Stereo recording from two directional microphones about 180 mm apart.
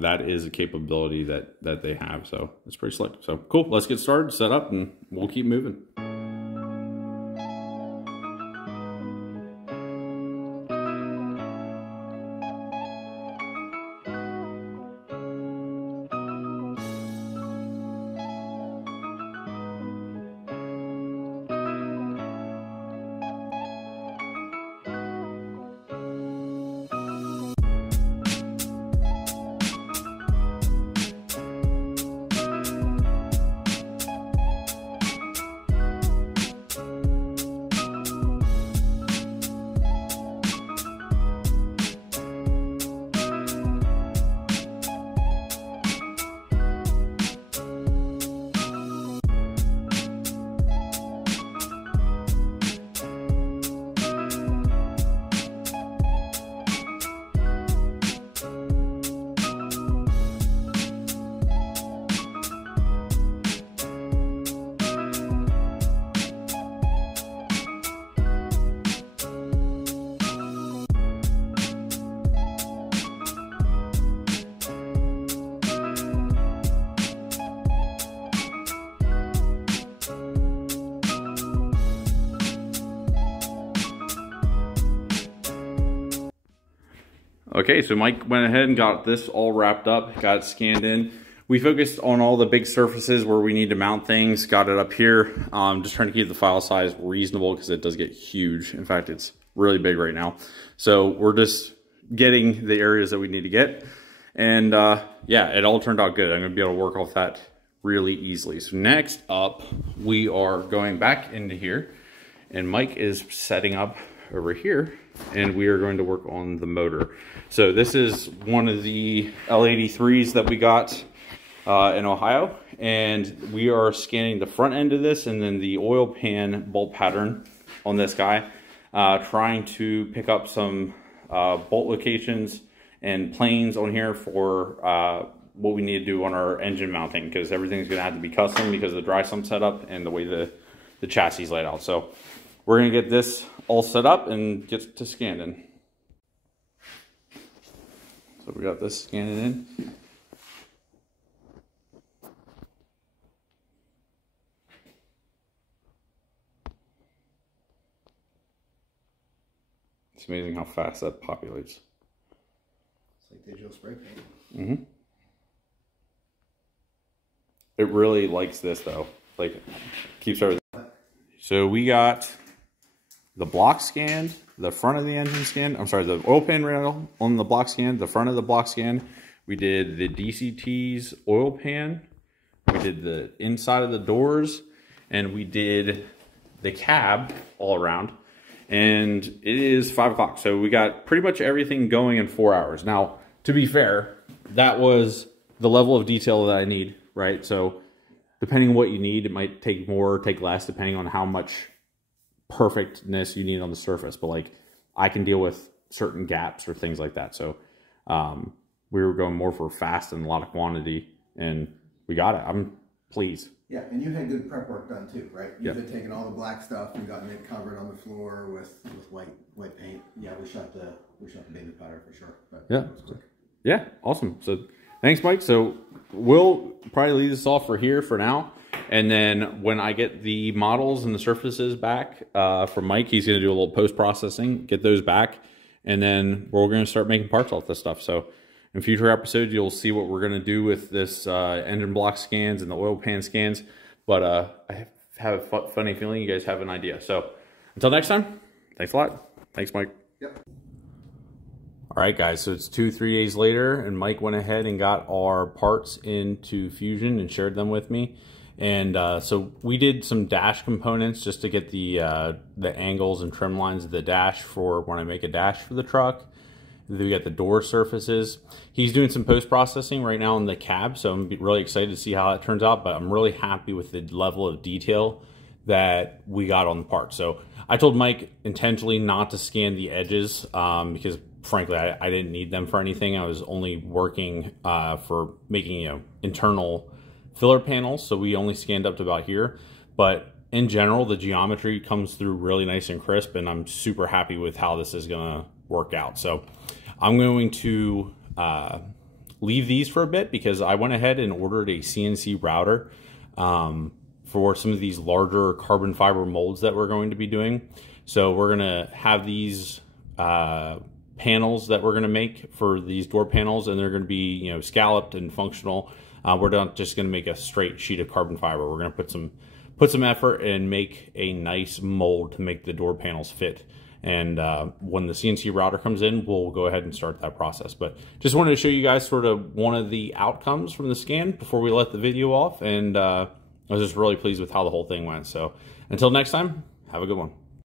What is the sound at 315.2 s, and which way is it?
A man's voice, 35° left (ahead or behind).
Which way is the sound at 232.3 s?
15° right (ahead or behind).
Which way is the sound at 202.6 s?
25° left (ahead or behind).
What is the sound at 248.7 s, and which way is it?
Speech, 15° right (ahead or behind).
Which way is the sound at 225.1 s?
15° left (ahead or behind).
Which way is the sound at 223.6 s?
10° left (ahead or behind).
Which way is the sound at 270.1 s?
30° left (ahead or behind).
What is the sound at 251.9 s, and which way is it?
Speech, 25° left (ahead or behind).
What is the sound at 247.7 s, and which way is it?
Speech, 30° right (ahead or behind).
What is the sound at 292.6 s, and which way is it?
Speech, 40° left (ahead or behind).